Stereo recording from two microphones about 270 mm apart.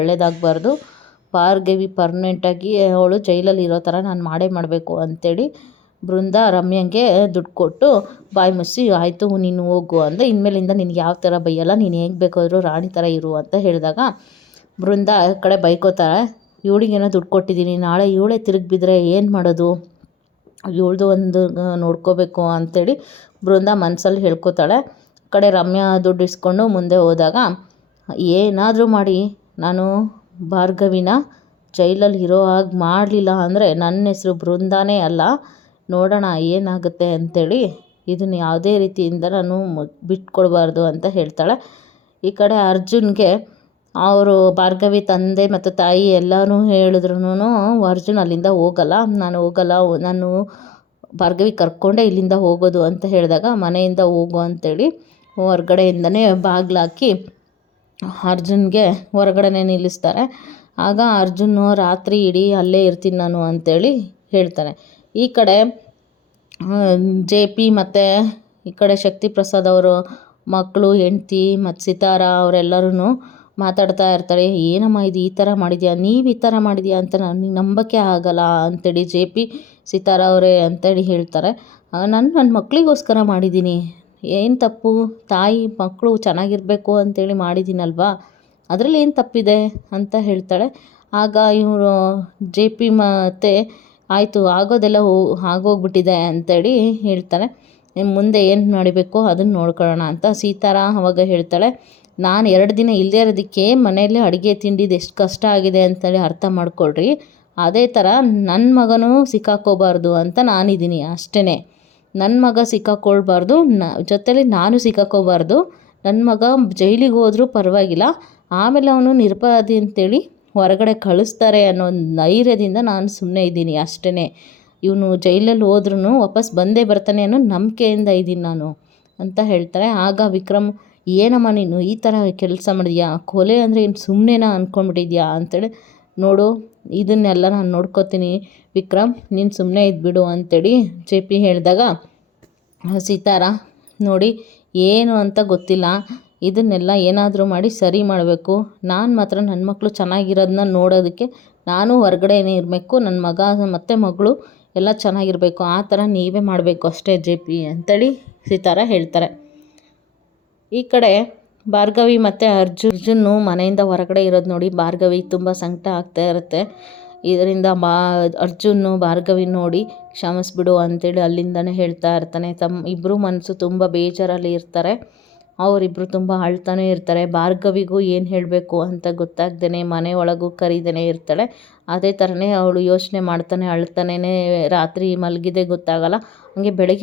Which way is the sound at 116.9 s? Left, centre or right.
Left.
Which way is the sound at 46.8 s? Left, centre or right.
Left.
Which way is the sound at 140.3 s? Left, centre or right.
Left.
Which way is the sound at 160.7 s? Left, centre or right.
Left.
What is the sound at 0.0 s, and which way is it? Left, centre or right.
Speech, left.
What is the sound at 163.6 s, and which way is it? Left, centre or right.
Speech, centre.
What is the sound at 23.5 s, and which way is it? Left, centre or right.
A woman's voice, left.